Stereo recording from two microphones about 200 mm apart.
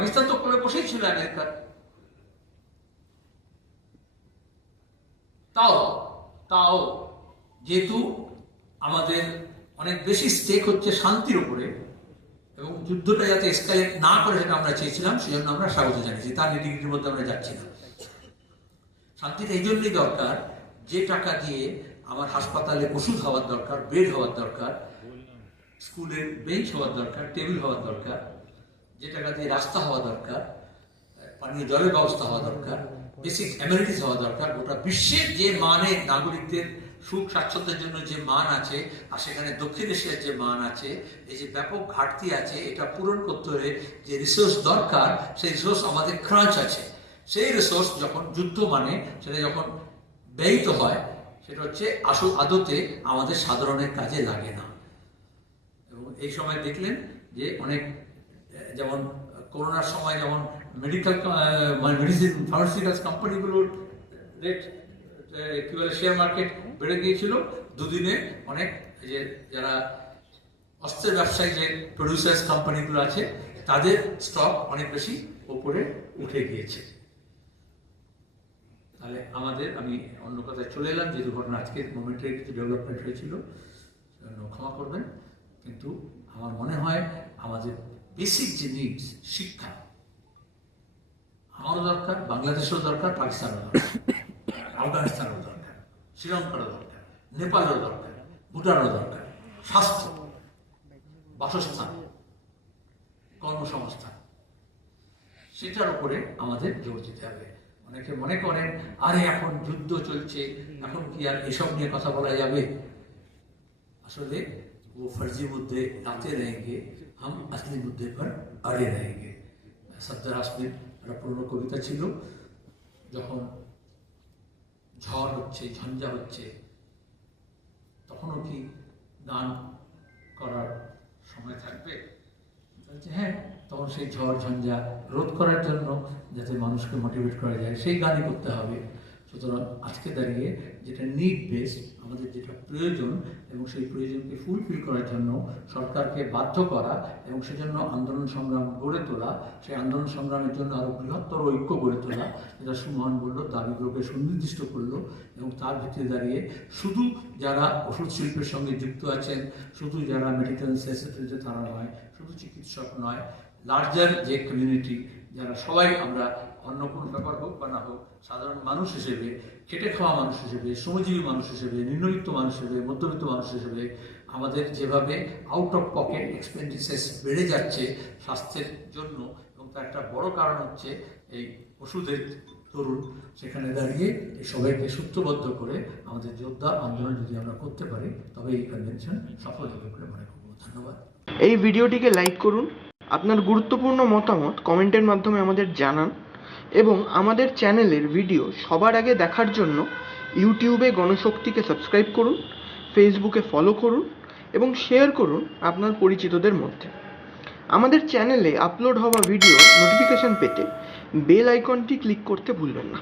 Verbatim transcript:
পাকিস্তান তো করে বসেই ছিল আমেরিকার। তাও তাও যেহেতু আমাদের অনেক বেশি স্টেক হচ্ছে শান্তির উপরে এবং যুদ্ধটা যাতে এসকালেট না করে সেটা আমরা চেয়েছিলাম, সেই জন্য আমরা স্বাগত জানিয়েছি। তার নীতিগতির মধ্যে আমরা যাচ্ছি না। শান্তিটা এই জন্যই দরকার, যে টাকা দিয়ে আমার হাসপাতালে ওষুধ হওয়ার দরকার, বেড হওয়ার দরকার, স্কুলের বেঞ্চ হওয়ার দরকার, টেবিল হওয়ার দরকার, যে টাকা দিয়ে রাস্তা হওয়া দরকার, পানীয় জলের ব্যবস্থা হওয়া দরকার, বেসিক অ্যামেনিটিস হওয়া দরকার, গোটা বিশ্বের যে মানের নাগরিকদের সুখ স্বাচ্ছন্দ্যের জন্য যে মান আছে আর সেখানে দক্ষিণ এশিয়ার যে মান আছে, এই যে ব্যাপক ঘাটতি আছে, এটা পূরণ করতে হলে যে রিসোর্স দরকার সেই রিসোর্স আমাদের ক্রাঞ্চ আছে। সেই রিসোর্স যখন যুদ্ধ মানে সেটা যখন ব্যয়িত হয় সেটা হচ্ছে আসল আদতে আমাদের সাধারণের কাজে লাগে না। এবং এই সময় দেখলেন যে অনেক, যেমন করোনার সময় যেমন মেডিকেল মানে মেডিসিন ফার্মাসিউটিক্যালস কোম্পানিগুলোর রেট কি বলে শেয়ার মার্কেট বেড়ে গিয়েছিল দুদিনে। অনেক যে যারা অস্ত্রের ব্যবসায়ী যে প্রডিউসার্স কোম্পানিগুলো আছে তাদের স্টক অনেক বেশি উপরে উঠে গিয়েছে। তাহলে আমাদের, আমি অন্য কথায় চলে এলাম, যে দুর্ঘটনা আজকে মোমেন্টারি কিছু ডেভেলপমেন্ট হয়েছিল ক্ষমা করবেন, কিন্তু আমার মনে হয় আমাদের বেসিক যে নিডস, শিক্ষা আমারও দরকার, বাংলাদেশেরও দরকার, পাকিস্তানেরও দরকার, আফগানিস্তানেরও দরকার, শ্রীলঙ্কারও দরকার, নেপালেরও দরকার, ভুটানেরও দরকার, স্বাস্থ্য, বাসস্থান, কর্মসংস্থান, সেটার উপরে আমাদের জোর দিতে হবে। অনেকে মনে করেন আরে এখন যুদ্ধ চলছে, এখন কি আর এসব নিয়ে কথা বলা যাবে? আসলে वो फर्जी मुद्दे लाते रहेंगे, हम असली मुद्दे पर अड़े रहेंगे। সফদর হাসমির একটা পুরনো কবিতা ছিল, যখন ঝড় হচ্ছে, ঝঞ্ঝা হচ্ছে, তখনও কি গান করার সময় থাকবে? হ্যাঁ, তখন সেই ঝড় ঝঞ্ঝা রোধ করার জন্য যাতে মানুষকে মোটিভেট করা যায় সেই গানই করতে হবে। সুতরাং আজকে দাঁড়িয়ে যেটা নিড বেসড, আমাদের যেটা প্রয়োজন এবং সেই প্রয়োজনকে ফুলফিল করার জন্য সরকারকে বাধ্য করা এবং সেজন্য আন্দোলন সংগ্রাম গড়ে তোলা, সেই আন্দোলন সংগ্রামের জন্য আরও বৃহত্তর ঐক্য গড়ে তোলা, যেটা সুমন বললো, দাবিগুলোকে সুনির্দিষ্ট করলো এবং তার ভিত্তিতে দাঁড়িয়ে শুধু যারা ওষুধ শিল্পের সঙ্গে যুক্ত আছেন, শুধু যারা মেডিকেল নেসেসিটিতে তারা নয়, শুধু চিকিৎসক নয়, লার্জার যে কমিউনিটি, যারা সবাই আমরা অন্য কোনো ব্যাপার হোক বা না হোক, সাধারণ মানুষ হিসেবে, খেটে খাওয়া মানুষ হিসেবে, শ্রমজীবী মানুষ হিসেবে, নিম্নবিত্ত মানুষ হিসেবে, মধ্যবিত্ত মানুষ হিসেবে আমাদের যেভাবে আউট অফ পকেট এক্সপেন্ডিচার্স বেড়ে যাচ্ছে স্বাস্থ্যের জন্য, এবং তার একটা বড় কারণ হচ্ছে এই ওষুধের দরুন, সেখানে দাঁড়িয়ে এই সবাইকে সূত্রবদ্ধ করে আমাদের যোদ্ধা আন্দোলন যদি আমরা করতে পারি তবে এই কনভেনশন সফল হবে বলে মনে করব। ধন্যবাদ। এই ভিডিওটিকে লাইক করুন, আপনার গুরুত্বপূর্ণ মতামত কমেন্টের মাধ্যমে আমাদের জানান এবং আমাদের চ্যানেলের ভিডিও সবার আগে দেখার জন্য ইউটিউবে গণশক্তিকে সাবস্ক্রাইব করুন, ফেসবুকে ফলো করুন এবং শেয়ার করুন আপনার পরিচিতদের মধ্যে। আমাদের চ্যানেলে আপলোড হওয়া ভিডিও নোটিফিকেশন পেতে বেল আইকনটি ক্লিক করতে ভুলবেন না।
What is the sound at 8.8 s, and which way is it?
A man's voice, 35° right (ahead or behind).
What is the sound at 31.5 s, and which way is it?
A man's voice, 35° right (ahead or behind).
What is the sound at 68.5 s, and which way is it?
A man's voice, 35° right (ahead or behind).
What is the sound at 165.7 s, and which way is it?
A man's voice, 35° right (ahead or behind).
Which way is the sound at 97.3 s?
35° right (ahead or behind).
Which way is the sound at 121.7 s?
35° right (ahead or behind).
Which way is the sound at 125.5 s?
35° right (ahead or behind).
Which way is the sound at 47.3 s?
35° right (ahead or behind).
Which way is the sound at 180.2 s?
35° right (ahead or behind).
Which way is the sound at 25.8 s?
35° right (ahead or behind).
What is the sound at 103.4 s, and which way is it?
A man's voice, 35° right (ahead or behind).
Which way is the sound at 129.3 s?
35° right (ahead or behind).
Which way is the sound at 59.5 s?
35° right (ahead or behind).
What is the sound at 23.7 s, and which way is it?
A man's voice, 35° right (ahead or behind).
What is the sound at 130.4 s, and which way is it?
A man's voice, 35° right (ahead or behind).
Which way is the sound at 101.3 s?
35° right (ahead or behind).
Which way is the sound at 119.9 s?
35° right (ahead or behind).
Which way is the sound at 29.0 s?
35° right (ahead or behind).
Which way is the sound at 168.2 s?
35° right (ahead or behind).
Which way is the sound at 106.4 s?
35° right (ahead or behind).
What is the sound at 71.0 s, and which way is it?
A man's voice, 35° right (ahead or behind).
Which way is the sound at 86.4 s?
35° right (ahead or behind).